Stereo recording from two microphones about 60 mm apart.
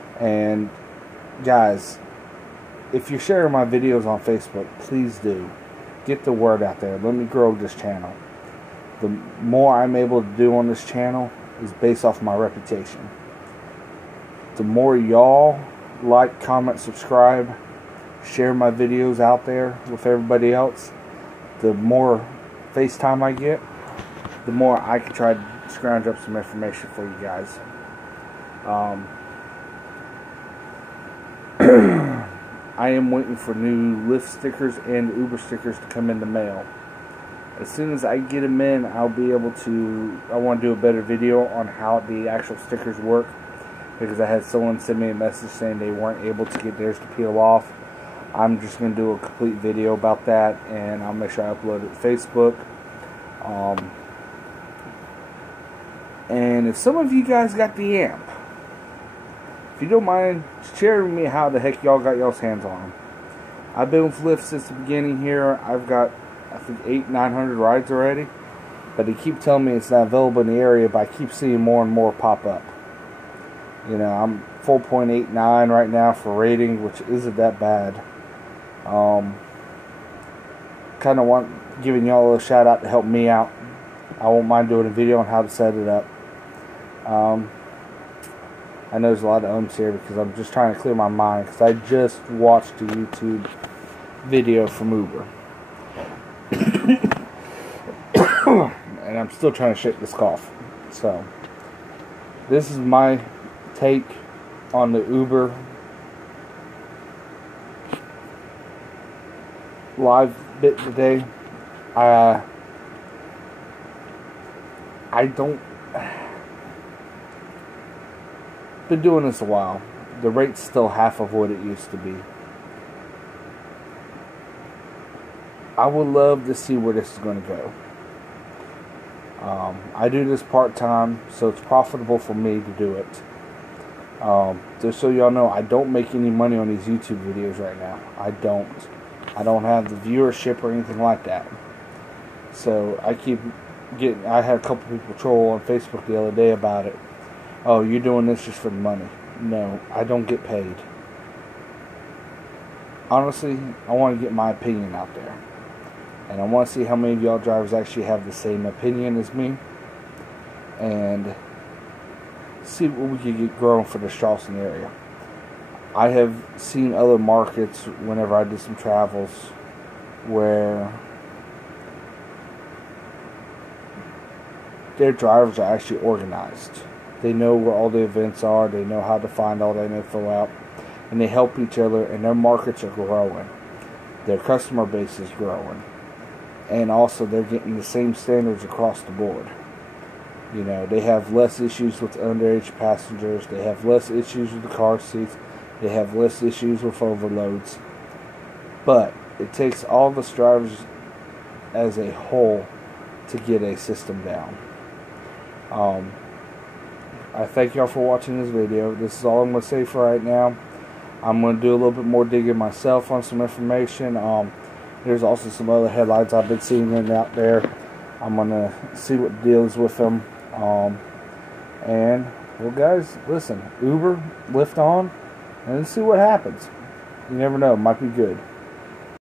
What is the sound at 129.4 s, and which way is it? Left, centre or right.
Speech, centre.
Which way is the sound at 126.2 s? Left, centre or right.
Centre.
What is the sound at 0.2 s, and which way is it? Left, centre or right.
Speech, left.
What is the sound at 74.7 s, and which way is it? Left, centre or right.
Speech, left.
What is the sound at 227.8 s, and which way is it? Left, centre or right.
Speech, centre.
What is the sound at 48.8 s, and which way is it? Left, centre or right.
Speech, left.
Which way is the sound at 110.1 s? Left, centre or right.
Centre.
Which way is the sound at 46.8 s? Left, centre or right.
Centre.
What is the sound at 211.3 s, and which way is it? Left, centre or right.
Speech, centre.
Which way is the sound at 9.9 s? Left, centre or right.
Left.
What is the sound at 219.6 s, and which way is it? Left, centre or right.
Speech, centre.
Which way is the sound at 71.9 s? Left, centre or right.
Centre.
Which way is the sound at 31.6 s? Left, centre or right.
Centre.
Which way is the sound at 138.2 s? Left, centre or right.
Centre.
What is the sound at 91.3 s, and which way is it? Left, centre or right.
Speech, centre.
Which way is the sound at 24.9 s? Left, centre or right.
Centre.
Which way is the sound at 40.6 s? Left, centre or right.
Left.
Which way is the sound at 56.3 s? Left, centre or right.
Left.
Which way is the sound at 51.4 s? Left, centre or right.
Centre.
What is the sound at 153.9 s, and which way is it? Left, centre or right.
Speech, left.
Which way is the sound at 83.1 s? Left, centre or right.
Left.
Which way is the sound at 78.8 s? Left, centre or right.
Centre.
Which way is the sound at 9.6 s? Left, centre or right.
Centre.